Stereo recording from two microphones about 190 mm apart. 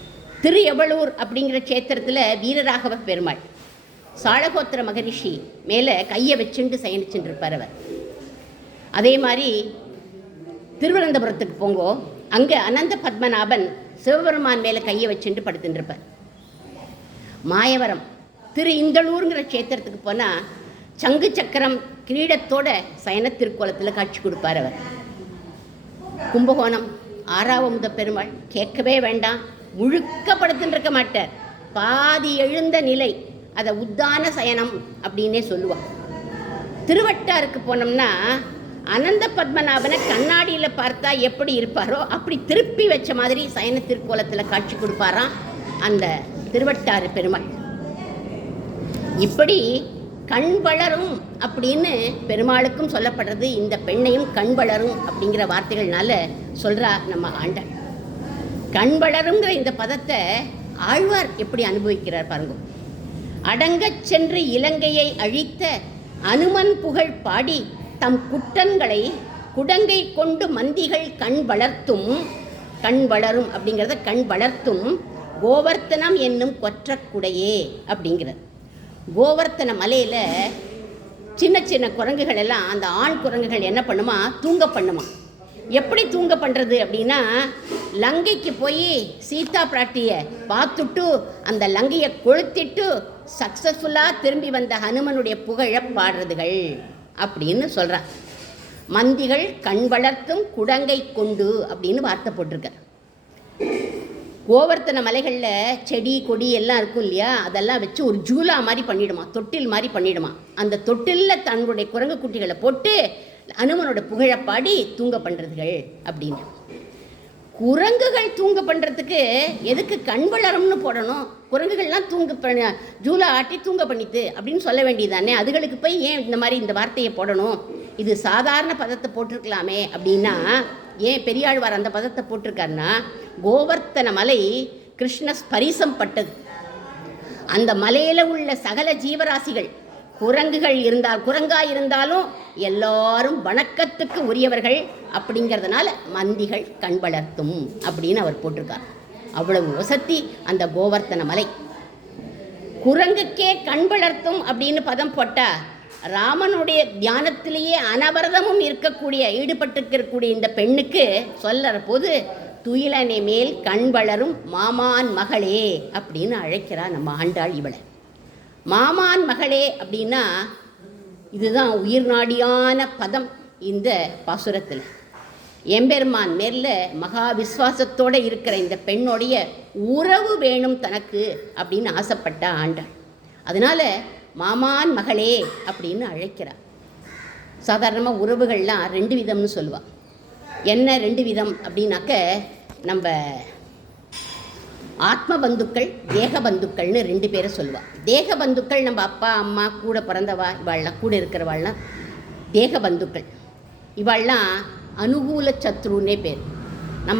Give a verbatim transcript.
திரு எவளூர் அப்படிங்கிற க்ஷேத்திரத்தில் வீரராகவ பெருமாள் சாலகோத்திர மகரிஷி மேலே கையை வச்சுண்டு சயனிச்சுட்டு இருப்பார் அவர். அதே மாதிரி திருவனந்தபுரத்துக்கு போங்கோ, அங்கே அனந்த பத்மநாபன் சிவபெருமான் மேலே கையை வச்சுட்டு படுத்துட்டு இருப்பார். மாயவரம் திரு இந்தளூருங்கிற க்ஷேத்திரத்துக்கு போனால் சங்கு சக்கரம் கிரீடத்தோட சயன திருக்கோலத்தில் காட்சி கொடுப்பார் அவர். கும்பகோணம் ஆறாவமுத பெருமாள் கேட்கவே வேண்டாம், முழுக்க படுத்துட்டு இருக்க மாட்டார், பாதி எழுந்த நிலை, அதை உத்தான சயனம் அப்படின்னே சொல்லுவாள். திருவட்டாருக்கு போனோம்னா அனந்த பத்மநாபனை கண்ணாடியில் பார்த்தா எப்படி இருப்பாரோ அப்படி திருப்பி வச்ச மாதிரி சயன திருக்கோலத்தில் காட்சி கொடுப்பாராம் அந்த திருவட்டாறு பெருமாள். இப்படி கண் வளரும் அப்படின்னு பெருமாளுக்கும் சொல்லப்படுறது, இந்த பெண்ணையும் கண் வளரும் அப்படிங்கிற வார்த்தைகள்னால சொல்கிறா நம்ம ஆண்டாள். கண் வளருங்கிற இந்த பதத்தை ஆழ்வார் எப்படி அனுபவிக்கிறார் பாருங்க. அடங்கச் சென்று இலங்கையை அழித்த அனுமன் புகழ் பாடி தம் குட்டன்களை குடங்கை கொண்டு மந்திகள் கண் வளர்த்தும், கண் வளரும் அப்படிங்கிறத கண் வளர்த்தும் கோவர்த்தனம் என்னும் கொற்றக்குடையே அப்படிங்கிறது. கோவர்த்தன மலையில் சின்ன சின்ன குரங்குகள் எல்லாம் அந்த ஆண் குரங்குகள் என்ன பண்ணுமா, தூங்க பண்ணுமா. எப்படி தூங்க பண்ணுறது அப்படின்னா, லங்கைக்கு போய் சீதா பிராட்டியை பார்த்துட்டு அந்த லங்கையை கொளுத்திட்டு சக்ஸஸ்ஃபுல்லாக திரும்பி வந்த ஹனுமனுடைய புகழை பாடுறதுகள் அப்படின்னு சொல்கிறார். மந்திகள் கண் வளர்த்தும் குடங்கை கொண்டு அப்படின்னு வார்த்தை போட்டிருக்க. கோவர்த்தன மலைகளில் செடி கொடி எல்லாம் இருக்கும் இல்லையா, அதெல்லாம் வச்சு ஒரு ஜூலா மாதிரி பண்ணிவிடுமா, தொட்டில் மாதிரி பண்ணிவிடுமா. அந்த தொட்டிலில் தன்னுடைய குரங்கு குட்டிகளை போட்டு அனுமனோட புகழை பாடி தூங்க பண்ணுறதுகள் அப்படின்னு. குரங்குகள் தூங்க பண்ணுறதுக்கு எதுக்கு கண் வளரும்னு போடணும்? குரங்குகள்லாம் தூங்க பண்ண ஜூலா ஆட்டி தூங்க பண்ணித்து அப்படின்னு சொல்ல வேண்டியதானே, அதுகளுக்கு போய் ஏன் இந்த மாதிரி இந்த வார்த்தையை போடணும்? இது சாதாரண பதத்தை போட்டிருக்கலாமே அப்படின்னா ஏன் பெரியாழ்வார் அந்த பதத்தை போட்டிருக்காருன்னா, கோவர்த்தன மலை கிருஷ்ண ஸ்பரிசம் பட்டது. அந்த மலையில் உள்ள சகல ஜீவராசிகள், குரங்குகள் இருந்தால் குரங்காக இருந்தாலும் எல்லாரும் வணக்கத்துக்கு உரியவர்கள் அப்படிங்கிறதுனால மந்திகள் கண் வளர்த்தும் அப்படின்னு அவர் போட்டிருக்கார். அவ்வளவு வசதி அந்த கோவர்த்தன மலை. குரங்குக்கே கண் வளர்த்தும் அப்படின்னு பதம் போட்டால் ராமனுடைய தியானத்திலேயே அனவரதமும் இருக்கக்கூடிய ஈடுபட்டிருக்கக்கூடிய இந்த பெண்ணுக்கு சொல்லுற போது துயிலனை மேல் கண் வளரும் மாமான் மகளே அப்படின்னு அழைக்கிறா நம்ம ஆண்டாள் இவளை. மாமான் மகளே அப்படின்னா இதுதான் உயிர் நாடியான பதம் இந்த பாசுரத்தில். எம்பெருமான் மேலில் மகா விஸ்வாசத்தோடு இருக்கிற இந்த பெண்ணோடைய உறவு வேணும் தனக்கு அப்படின்னு ஆசைப்பட்ட ஆண்டாள். அதனால் மாமான் மகளே அப்படின்னு அழைக்கிறார். சாதாரணமாக உறவுகள்லாம் ரெண்டு விதம்னு சொல்லுவாள். என்ன ரெண்டு விதம் அப்படின்னாக்க, நம்ம ஆத்ம பந்துக்கள் தேக பந்துக்கள்னு ரெண்டு பேரை சொல்லுவாள். தேக பந்துக்கள் நம்ம அப்பா அம்மா கூட பிறந்தவா இவாள்லாம் கூட இருக்கிறவாள்லாம் தேக பந்துக்கள். இவாள்லாம் அனுகூல சத்ருன்னே பேர். நம்ம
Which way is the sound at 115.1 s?
20° left (ahead or behind).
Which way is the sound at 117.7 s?
20° left (ahead or behind).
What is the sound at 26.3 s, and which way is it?
A woman's voice, 20° left (ahead or behind).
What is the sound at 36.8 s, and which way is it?
A woman's voice, 20° left (ahead or behind).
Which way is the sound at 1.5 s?
15° left (ahead or behind).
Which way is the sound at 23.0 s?
15° left (ahead or behind).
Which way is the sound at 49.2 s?
15° left (ahead or behind).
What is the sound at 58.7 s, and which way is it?
A woman's voice, 20° left (ahead or behind).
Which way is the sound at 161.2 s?
20° left (ahead or behind).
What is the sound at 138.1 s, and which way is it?
A woman's voice, 15° left (ahead or behind).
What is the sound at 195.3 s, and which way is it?
A woman's voice, 20° left (ahead or behind).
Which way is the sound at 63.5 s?
15° left (ahead or behind).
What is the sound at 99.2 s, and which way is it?
A woman's voice, 20° left (ahead or behind).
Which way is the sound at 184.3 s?
20° left (ahead or behind).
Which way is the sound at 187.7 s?
20° left (ahead or behind).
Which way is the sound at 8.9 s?
15° left (ahead or behind).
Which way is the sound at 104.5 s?
15° left (ahead or behind).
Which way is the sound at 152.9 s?
20° left (ahead or behind).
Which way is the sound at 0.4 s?
20° left (ahead or behind).